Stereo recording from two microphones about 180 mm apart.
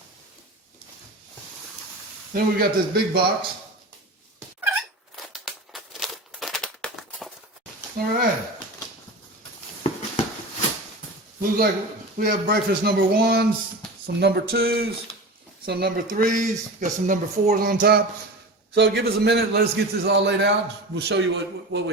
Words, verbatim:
Then we got this big box. All right. Looks like we have breakfast number ones, some number twos, some number threes, got some number fours on top. So give us a minute, let's get this all laid out. We'll show you what, what we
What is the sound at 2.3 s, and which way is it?
Speech, 55° right (ahead or behind).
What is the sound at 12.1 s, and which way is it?
Speech, 50° right (ahead or behind).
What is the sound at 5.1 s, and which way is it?
Crumpling, centre (ahead or behind).